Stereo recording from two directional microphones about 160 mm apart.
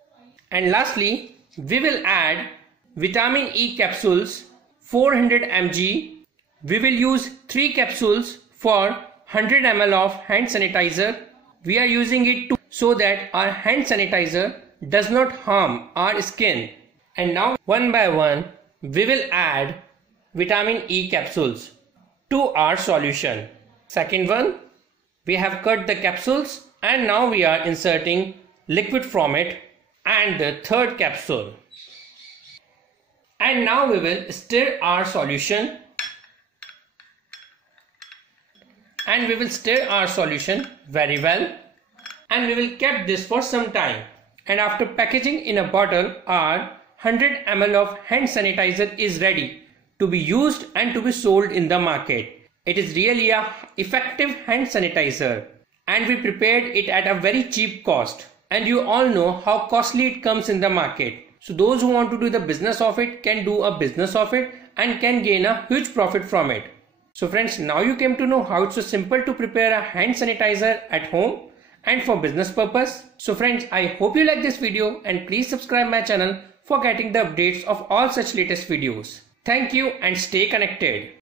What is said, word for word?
And lastly, we will add vitamin E capsules, four hundred milligrams. We will use three capsules for one hundred milliliters of hand sanitizer. We are using it to, so that our hand sanitizer does not harm our skin. And now one by one we will add vitamin E capsules to our solution. Second one, we have cut the capsules and now we are inserting liquid from it, and the third capsule. And now we will stir our solution. And we will stir our solution very well, and we will keep this for some time. And after packaging in a bottle, our one hundred milliliters of hand sanitizer is ready to be used and to be sold in the market. It is really a effective hand sanitizer, and we prepared it at a very cheap cost, and you all know how costly it comes in the market. So those who want to do the business of it can do a business of it and can gain a huge profit from it. So friends, now you came to know how it's so simple to prepare a hand sanitizer at home and for business purpose. So friends, I hope you like this video, and please subscribe my channel for getting the updates of all such latest videos. Thank you and stay connected.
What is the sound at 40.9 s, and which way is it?
Speech, 15° right (ahead or behind).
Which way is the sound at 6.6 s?
15° right (ahead or behind).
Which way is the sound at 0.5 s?
15° right (ahead or behind).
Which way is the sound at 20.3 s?
15° right (ahead or behind).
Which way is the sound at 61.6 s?
20° right (ahead or behind).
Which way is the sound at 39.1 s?
15° right (ahead or behind).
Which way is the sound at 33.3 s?
10° right (ahead or behind).